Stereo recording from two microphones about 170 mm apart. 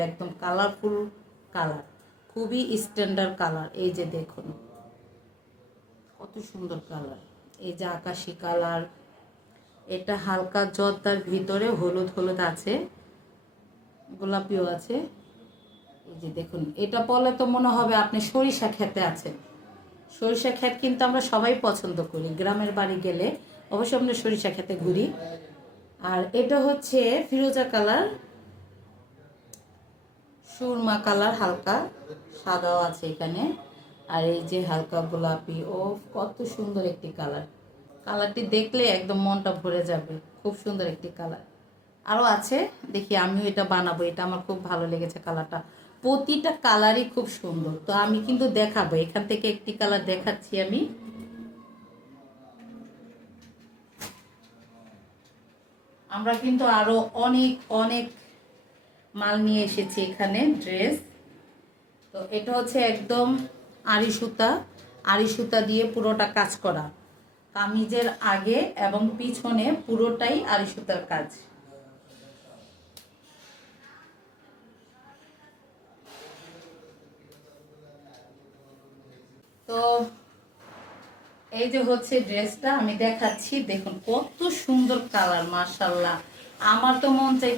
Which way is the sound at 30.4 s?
20° left (ahead or behind).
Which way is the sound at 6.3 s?
20° left (ahead or behind).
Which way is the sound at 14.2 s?
15° left (ahead or behind).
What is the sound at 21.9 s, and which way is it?
A woman's voice, 15° left (ahead or behind).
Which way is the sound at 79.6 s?
15° left (ahead or behind).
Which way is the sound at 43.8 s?
15° left (ahead or behind).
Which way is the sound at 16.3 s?
15° left (ahead or behind).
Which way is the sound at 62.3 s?
15° left (ahead or behind).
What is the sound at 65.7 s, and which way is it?
A woman's voice, 15° left (ahead or behind).